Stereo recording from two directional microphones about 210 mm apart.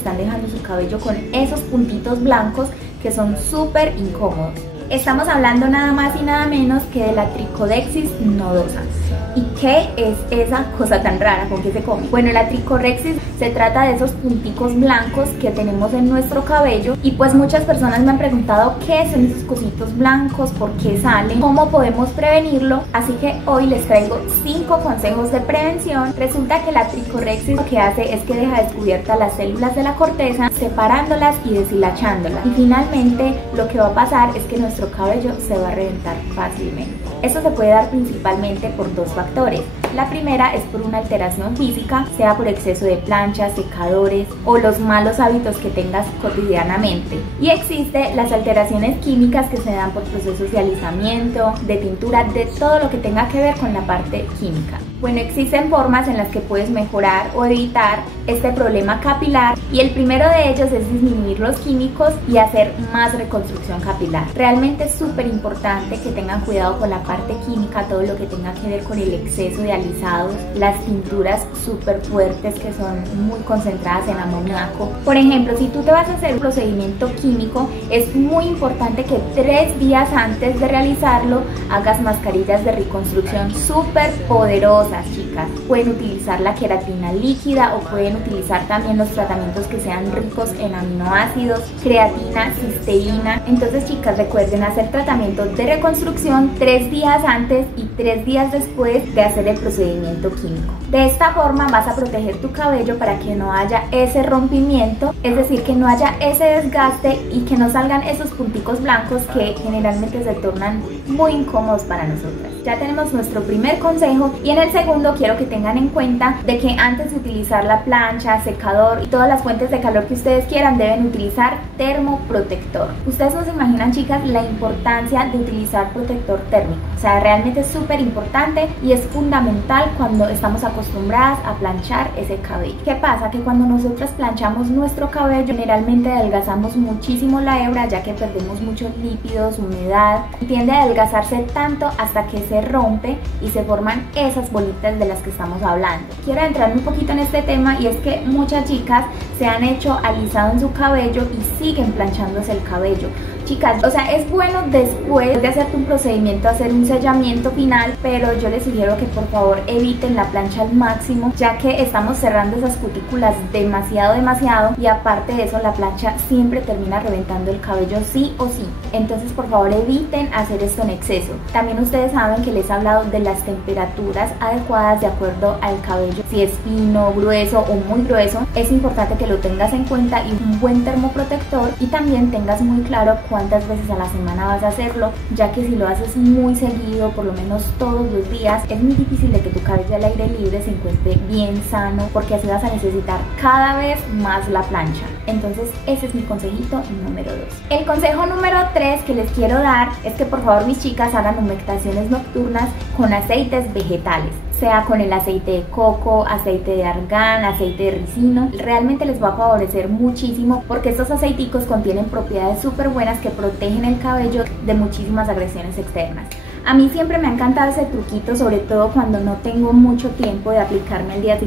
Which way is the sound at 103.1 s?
5° right (ahead or behind).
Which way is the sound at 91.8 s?
5° right (ahead or behind).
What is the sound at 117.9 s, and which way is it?
A woman's voice, 10° right (ahead or behind).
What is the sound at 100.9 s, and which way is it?
A woman's voice, 10° right (ahead or behind).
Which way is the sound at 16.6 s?
5° right (ahead or behind).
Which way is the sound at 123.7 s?
5° right (ahead or behind).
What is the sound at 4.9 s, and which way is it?
A woman's voice, 5° right (ahead or behind).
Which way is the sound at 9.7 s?
5° right (ahead or behind).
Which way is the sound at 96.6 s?
5° right (ahead or behind).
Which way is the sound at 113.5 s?
15° right (ahead or behind).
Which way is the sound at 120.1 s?
5° right (ahead or behind).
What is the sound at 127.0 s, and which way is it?
A woman's voice, 5° right (ahead or behind).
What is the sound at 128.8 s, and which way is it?
A woman's voice, 5° right (ahead or behind).